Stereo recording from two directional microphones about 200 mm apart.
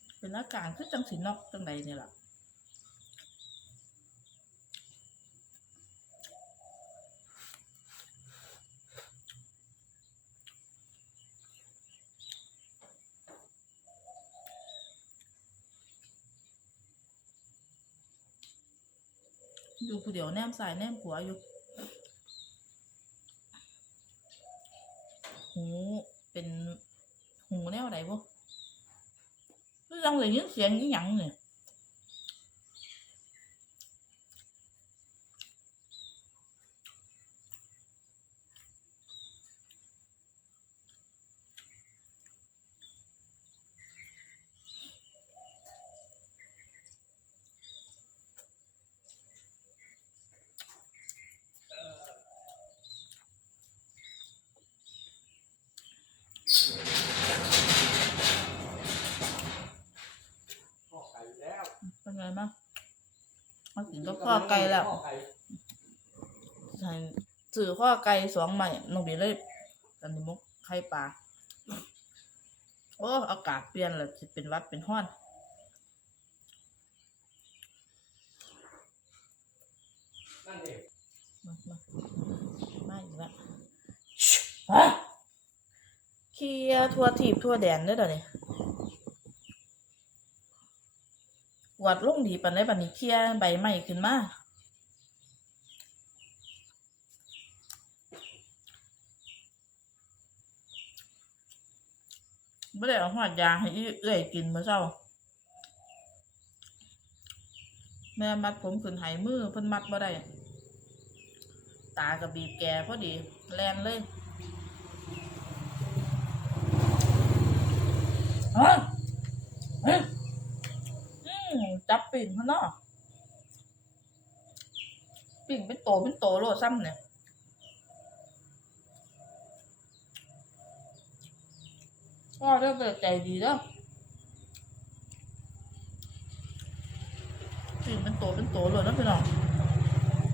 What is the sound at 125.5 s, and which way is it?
A woman's voice, 15° left (ahead or behind).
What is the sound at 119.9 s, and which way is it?
Insect, 20° left (ahead or behind).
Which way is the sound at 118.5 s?
20° left (ahead or behind).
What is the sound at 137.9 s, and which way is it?
Speech, 10° left (ahead or behind).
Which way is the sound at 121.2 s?
20° left (ahead or behind).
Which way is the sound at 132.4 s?
20° left (ahead or behind).